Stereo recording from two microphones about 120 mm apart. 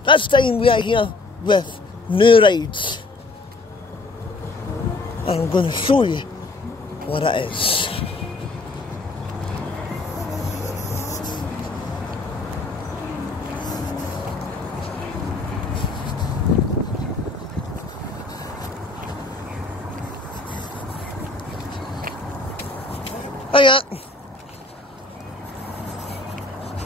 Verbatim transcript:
This time we are here with new rides. And I'm going to show you what it is. Hiya.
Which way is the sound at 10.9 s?
25° left (ahead or behind).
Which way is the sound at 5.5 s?
40° left (ahead or behind).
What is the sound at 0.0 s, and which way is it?
Speech, 45° left (ahead or behind).